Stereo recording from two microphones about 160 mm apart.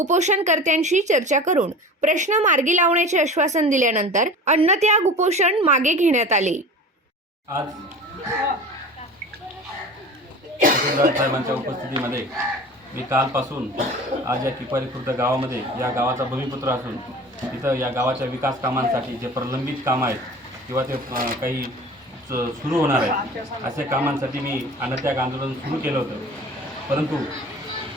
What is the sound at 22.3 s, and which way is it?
A man's voice, 15° right (ahead or behind).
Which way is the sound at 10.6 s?
55° right (ahead or behind).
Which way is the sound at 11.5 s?
15° right (ahead or behind).